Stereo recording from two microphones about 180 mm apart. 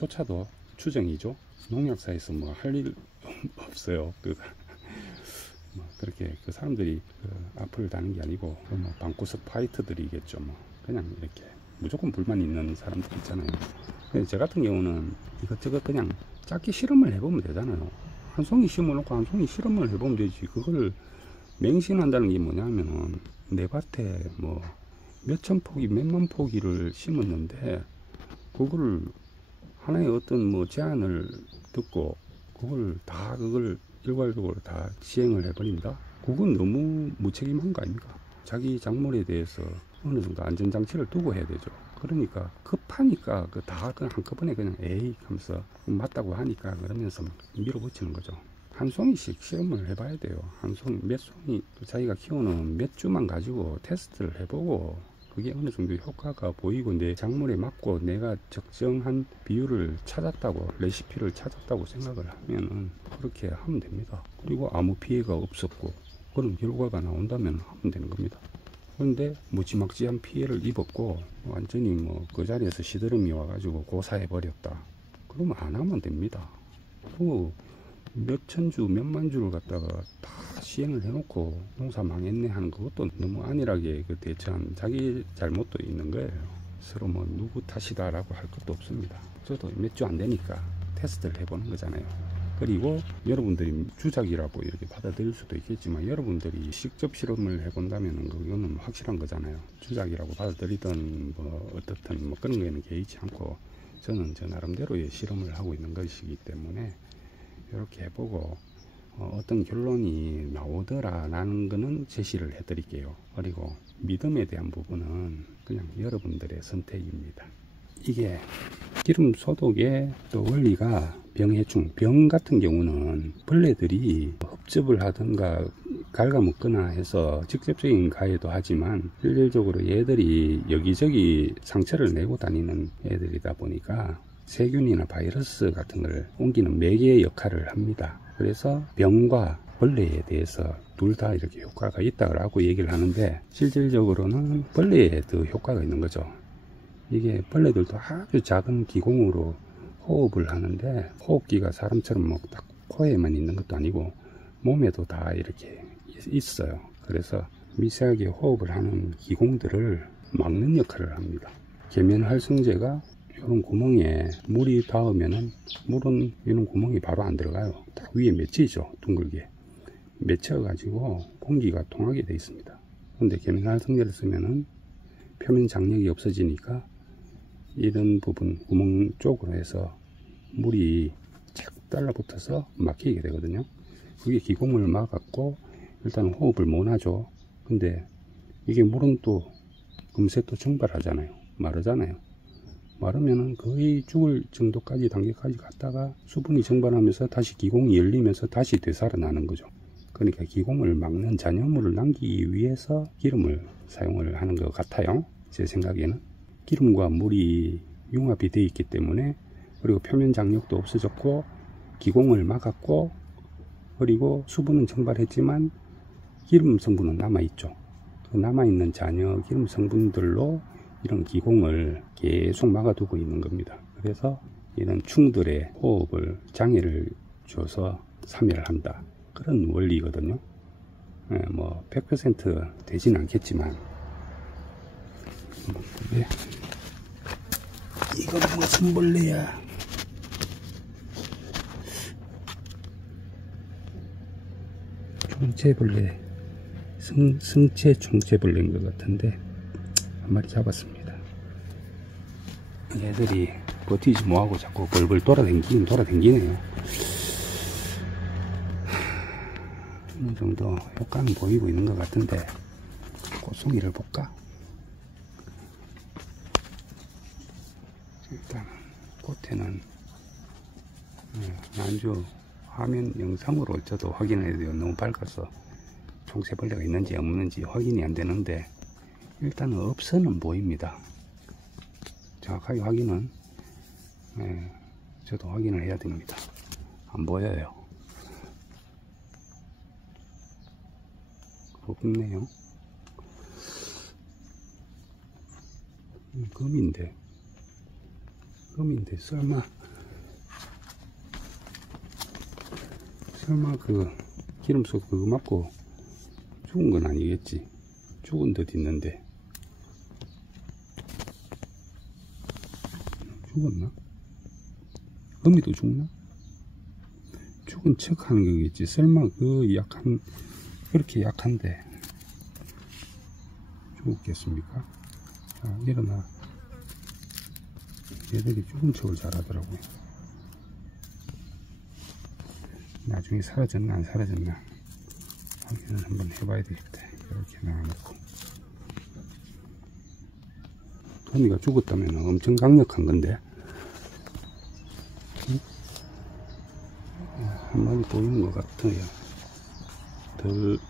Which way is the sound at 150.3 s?
5° right (ahead or behind).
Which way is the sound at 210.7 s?
15° right (ahead or behind).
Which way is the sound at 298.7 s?
20° right (ahead or behind).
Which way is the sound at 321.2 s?
10° right (ahead or behind).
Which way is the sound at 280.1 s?
Centre (ahead or behind).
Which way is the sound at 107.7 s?
10° right (ahead or behind).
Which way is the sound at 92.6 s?
5° right (ahead or behind).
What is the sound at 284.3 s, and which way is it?
Speech, centre (ahead or behind).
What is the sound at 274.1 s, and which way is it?
Speech, centre (ahead or behind).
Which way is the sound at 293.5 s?
5° right (ahead or behind).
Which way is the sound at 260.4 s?
10° right (ahead or behind).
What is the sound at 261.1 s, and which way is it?
Speech, 30° right (ahead or behind).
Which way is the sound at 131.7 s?
15° right (ahead or behind).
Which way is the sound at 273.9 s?
20° right (ahead or behind).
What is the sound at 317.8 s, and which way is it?
Speech, 5° right (ahead or behind).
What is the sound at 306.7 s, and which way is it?
Speech, 15° right (ahead or behind).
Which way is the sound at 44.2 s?
20° right (ahead or behind).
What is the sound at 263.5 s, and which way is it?
Speech, 20° right (ahead or behind).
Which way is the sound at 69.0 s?
5° right (ahead or behind).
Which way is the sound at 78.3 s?
15° right (ahead or behind).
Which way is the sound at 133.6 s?
10° right (ahead or behind).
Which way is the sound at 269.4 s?
5° right (ahead or behind).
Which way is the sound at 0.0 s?
10° right (ahead or behind).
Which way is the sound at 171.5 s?
10° right (ahead or behind).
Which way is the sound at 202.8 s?
20° right (ahead or behind).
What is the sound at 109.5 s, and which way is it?
Speech, 10° right (ahead or behind).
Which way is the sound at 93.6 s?
10° right (ahead or behind).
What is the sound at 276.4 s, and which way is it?
Speech, centre (ahead or behind).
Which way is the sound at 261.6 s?
20° right (ahead or behind).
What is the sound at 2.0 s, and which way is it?
Speech, 5° right (ahead or behind).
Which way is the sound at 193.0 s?
10° right (ahead or behind).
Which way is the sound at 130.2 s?
60° right (ahead or behind).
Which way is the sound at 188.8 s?
15° right (ahead or behind).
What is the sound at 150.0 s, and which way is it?
Speech, 30° right (ahead or behind).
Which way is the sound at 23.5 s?
Centre (ahead or behind).